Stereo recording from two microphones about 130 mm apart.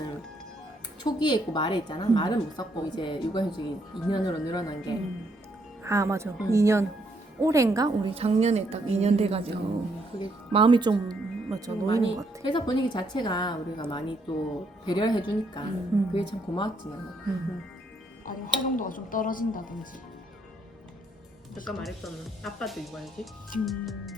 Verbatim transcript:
초기에 있고 말에 있잖아. 음. 말은 못 썼고 이제 육아휴직이 이 년으로 늘어난 게. 음. 아 맞아. 음. 이 년. 올해인가? 우리 작년에 딱 이 년 돼가지고 음, 그게 마음이 좀 맞죠. 놓이는 것 같아. 회사 분위기 자체가 우리가 많이 또 배려를 해주니까 음. 그게 참 고마웠지. 음. 음. 아니면 활용도가 좀 떨어진다든지. 잠깐 말했잖아. 아빠도 육아휴직. 음.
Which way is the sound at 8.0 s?
50° right (ahead or behind).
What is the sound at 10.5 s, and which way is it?
Speech, 40° right (ahead or behind).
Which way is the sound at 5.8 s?
20° right (ahead or behind).